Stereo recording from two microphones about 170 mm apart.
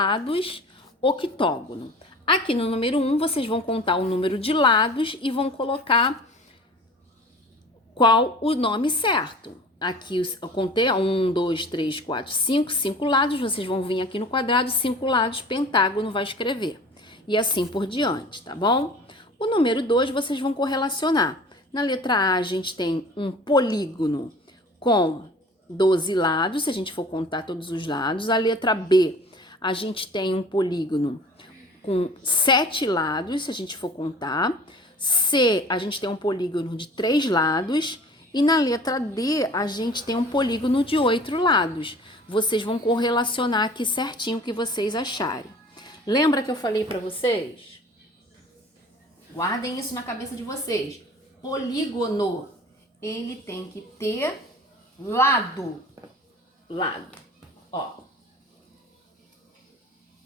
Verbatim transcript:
lados, octógono. Aqui no número um, vocês vão contar o número de lados e vão colocar qual o nome certo. Aqui eu contei um, dois, três, quatro, cinco, cinco lados. Vocês vão vir aqui no quadrado, cinco lados, pentágono, vai escrever. E assim por diante, tá bom? O número dois, vocês vão correlacionar. Na letra A, a gente tem um polígono com doze lados, se a gente for contar todos os lados. A letra B, a gente tem um polígono com sete lados, se a gente for contar. C, a gente tem um polígono de três lados. E na letra D, a gente tem um polígono de oito lados. Vocês vão correlacionar aqui certinho o que vocês acharem. Lembra que eu falei para vocês? Guardem isso na cabeça de vocês. Polígono, ele tem que ter lado. Lado. Ó.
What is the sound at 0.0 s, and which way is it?
A woman's voice, 30° left (ahead or behind).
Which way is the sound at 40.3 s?
25° left (ahead or behind).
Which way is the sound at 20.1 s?
30° left (ahead or behind).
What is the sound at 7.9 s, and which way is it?
Speech, 25° left (ahead or behind).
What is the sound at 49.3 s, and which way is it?
Speech, 20° left (ahead or behind).